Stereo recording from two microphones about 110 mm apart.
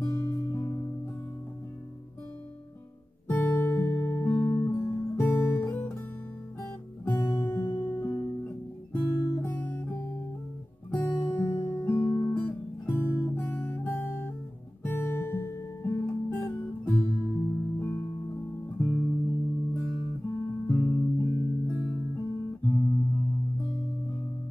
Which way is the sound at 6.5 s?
30° left (ahead or behind).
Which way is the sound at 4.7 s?
20° left (ahead or behind).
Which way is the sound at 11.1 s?
15° left (ahead or behind).